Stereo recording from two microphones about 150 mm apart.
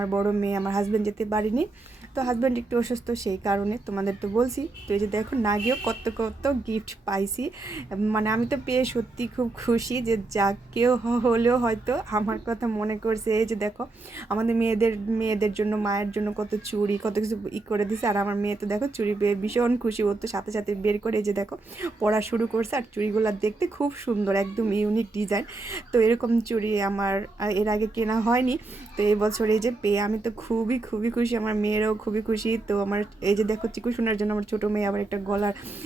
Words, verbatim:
আমার বড় মেয়ে আমার হাজব্যান্ড যেতে পারিনি, তো হাজব্যান্ড একটু অসুস্থ, সেই কারণে তোমাদের তো বলছি। তো এই যে দেখো না গিয়েও কত কত গিফট পাইছি, মানে আমি তো পেয়ে সত্যি খুব খুশি যে যা কেউ হলেও হয়তো আমার কথা মনে করছে। এই যে দেখো আমাদের মেয়েদের মেয়েদের জন্য মায়ের জন্য কত চুড়ি কত কিছু ই করে দিছে, আর আমার মেয়ে তো দেখো চুড়ি পেয়ে ভীষণ খুশি, ও তো সাথে সাথে বের করে এই যে দেখো পরা শুরু করছে। আর চুড়িগুলো দেখতে খুব সুন্দর, একদম ইউনিক ডিজাইন। তো এরকম চুড়ি আমার এর আগে কেনা হয়নি, তো এই বছর এই যে পেয়ে আমি তো খুবই খুবই খুশি, আমার মেয়েরাও খুবই খুশি। তো আমার এই যে দেখো চিকু সোনার জন্য আমার ছোটো মেয়ে আবার একটা গলার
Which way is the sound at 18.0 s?
15° right (ahead or behind).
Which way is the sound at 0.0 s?
15° right (ahead or behind).